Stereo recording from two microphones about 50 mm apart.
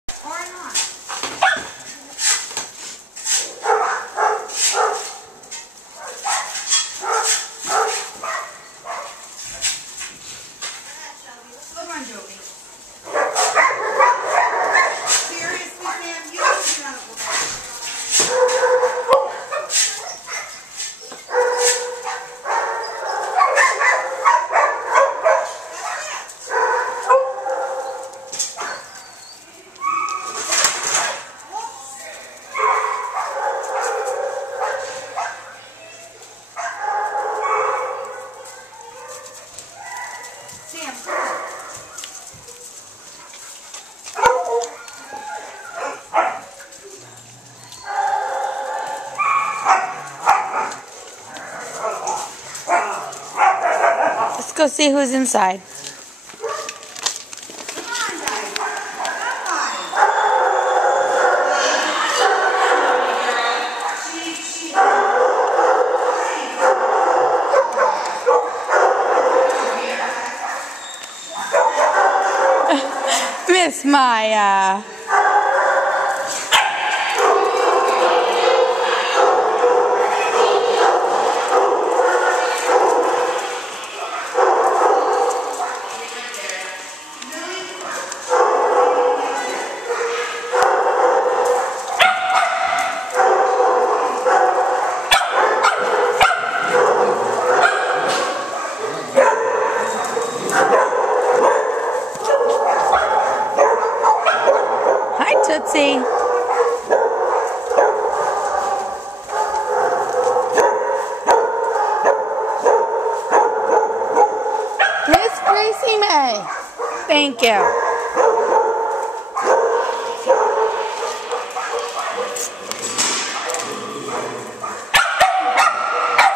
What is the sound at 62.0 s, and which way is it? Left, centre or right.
Bow-wow, centre.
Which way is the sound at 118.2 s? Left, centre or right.
Right.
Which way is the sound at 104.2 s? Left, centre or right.
Right.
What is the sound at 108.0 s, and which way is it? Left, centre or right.
Dog, right.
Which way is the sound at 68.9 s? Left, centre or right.
Centre.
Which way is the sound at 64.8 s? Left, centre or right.
Centre.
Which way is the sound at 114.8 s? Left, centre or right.
Right.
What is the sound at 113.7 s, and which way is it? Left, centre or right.
Dog, right.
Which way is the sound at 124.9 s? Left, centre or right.
Centre.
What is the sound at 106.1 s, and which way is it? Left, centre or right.
Dog, right.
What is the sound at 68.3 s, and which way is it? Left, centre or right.
Bow-wow, centre.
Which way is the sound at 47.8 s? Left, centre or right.
Centre.